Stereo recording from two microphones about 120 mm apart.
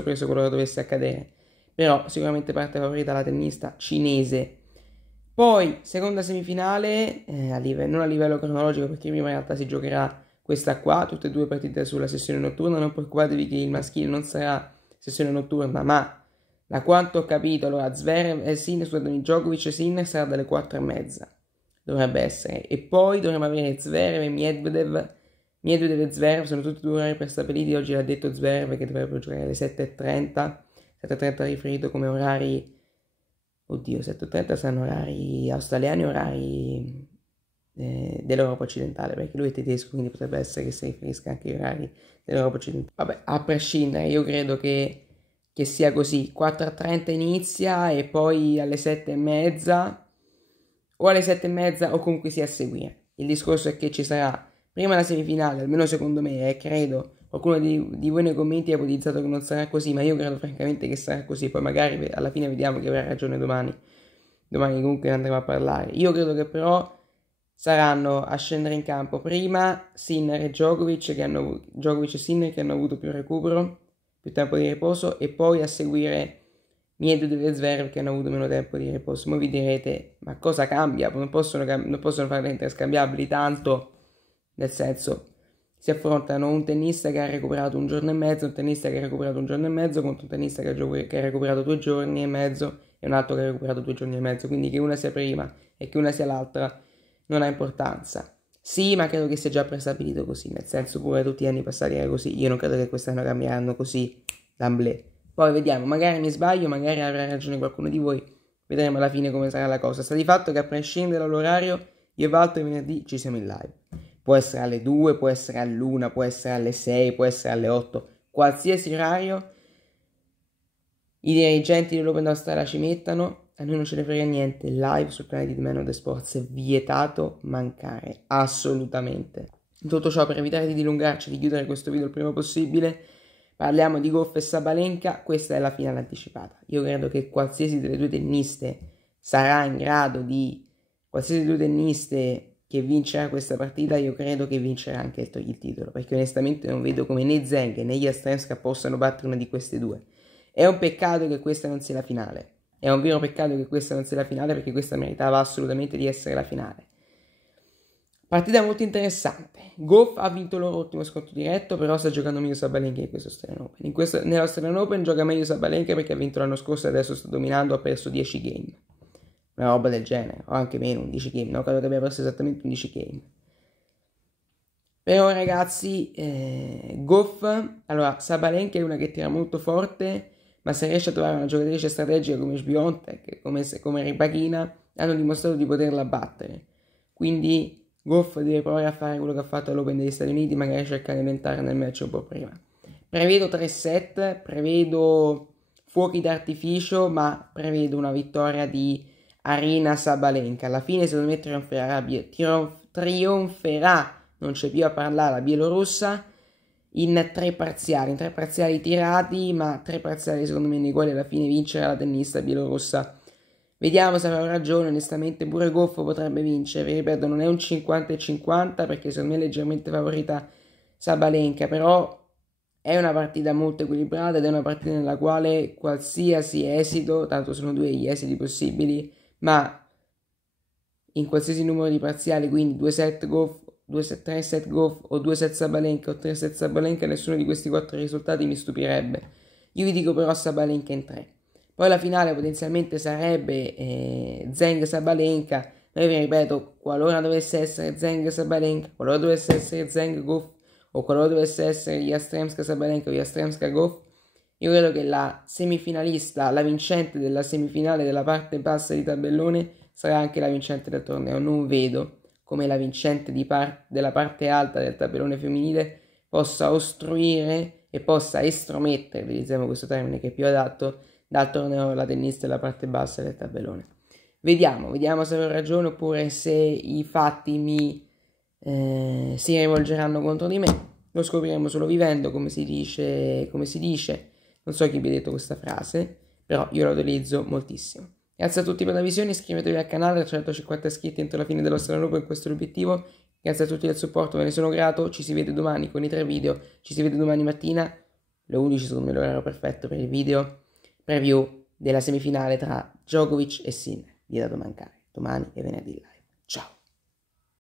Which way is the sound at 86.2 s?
10° right (ahead or behind).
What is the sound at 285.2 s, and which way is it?
Speech, 10° right (ahead or behind).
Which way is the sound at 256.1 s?
10° right (ahead or behind).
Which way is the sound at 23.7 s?
15° right (ahead or behind).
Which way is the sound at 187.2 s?
10° right (ahead or behind).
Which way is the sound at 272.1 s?
45° right (ahead or behind).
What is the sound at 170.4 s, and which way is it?
Speech, 10° right (ahead or behind).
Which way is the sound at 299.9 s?
45° right (ahead or behind).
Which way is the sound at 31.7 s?
10° right (ahead or behind).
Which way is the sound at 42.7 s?
10° right (ahead or behind).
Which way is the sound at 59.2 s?
10° right (ahead or behind).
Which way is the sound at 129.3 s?
10° right (ahead or behind).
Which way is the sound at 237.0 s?
10° right (ahead or behind).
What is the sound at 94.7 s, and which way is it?
Speech, 10° right (ahead or behind).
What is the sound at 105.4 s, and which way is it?
Speech, 15° right (ahead or behind).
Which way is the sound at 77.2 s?
10° right (ahead or behind).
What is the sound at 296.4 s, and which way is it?
Speech, 10° right (ahead or behind).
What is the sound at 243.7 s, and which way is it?
Speech, 45° right (ahead or behind).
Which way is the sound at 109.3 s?
10° right (ahead or behind).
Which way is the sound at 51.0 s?
15° right (ahead or behind).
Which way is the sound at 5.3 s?
10° right (ahead or behind).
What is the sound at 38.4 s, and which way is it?
Speech, 10° right (ahead or behind).